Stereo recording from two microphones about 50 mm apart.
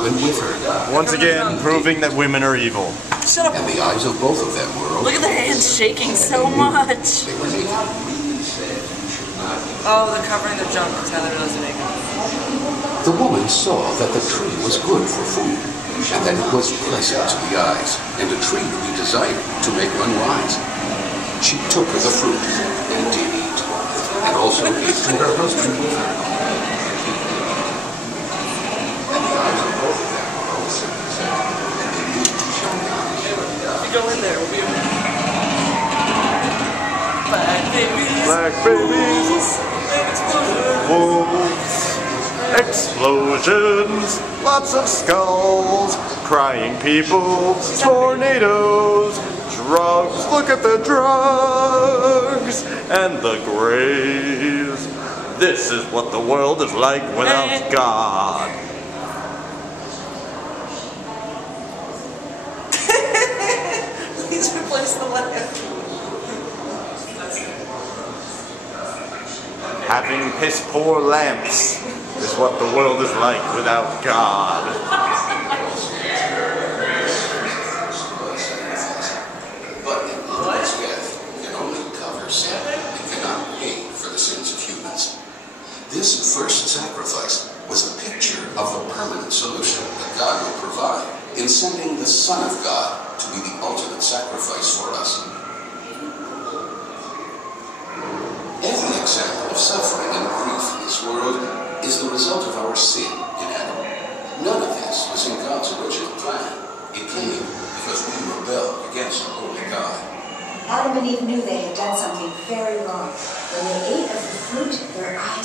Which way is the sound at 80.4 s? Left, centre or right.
Centre.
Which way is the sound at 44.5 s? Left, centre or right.
Right.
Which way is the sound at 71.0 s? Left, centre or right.
Right.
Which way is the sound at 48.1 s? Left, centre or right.
Centre.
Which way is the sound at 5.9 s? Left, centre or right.
Centre.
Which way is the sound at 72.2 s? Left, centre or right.
Centre.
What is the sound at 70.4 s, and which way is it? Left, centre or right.
Speech, right.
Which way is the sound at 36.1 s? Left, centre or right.
Centre.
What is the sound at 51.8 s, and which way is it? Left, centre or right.
A man's voice, right.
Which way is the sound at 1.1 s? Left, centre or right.
Right.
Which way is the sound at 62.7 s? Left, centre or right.
Left.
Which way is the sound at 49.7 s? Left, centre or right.
Centre.